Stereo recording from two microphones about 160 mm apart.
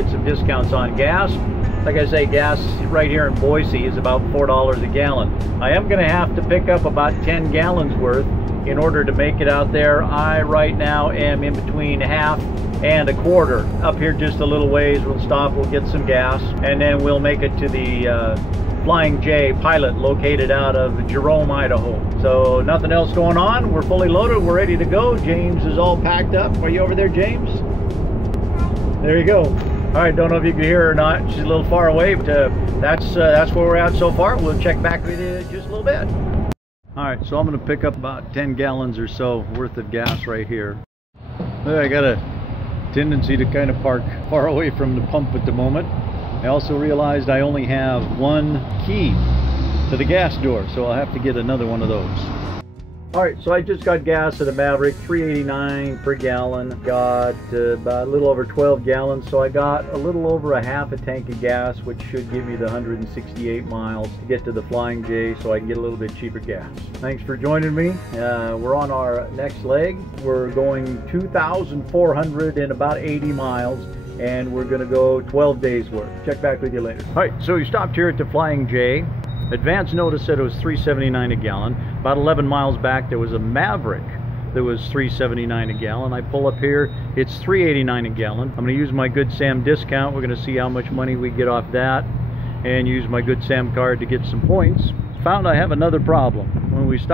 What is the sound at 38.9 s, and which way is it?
Speech, 5° right (ahead or behind).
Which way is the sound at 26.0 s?
60° right (ahead or behind).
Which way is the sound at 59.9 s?
Centre (ahead or behind).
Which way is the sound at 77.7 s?
10° right (ahead or behind).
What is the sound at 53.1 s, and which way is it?
Speech, centre (ahead or behind).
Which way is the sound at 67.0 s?
Centre (ahead or behind).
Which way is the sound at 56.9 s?
15° right (ahead or behind).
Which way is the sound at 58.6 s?
Centre (ahead or behind).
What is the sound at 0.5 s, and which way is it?
Speech, 5° right (ahead or behind).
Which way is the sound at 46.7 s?
5° right (ahead or behind).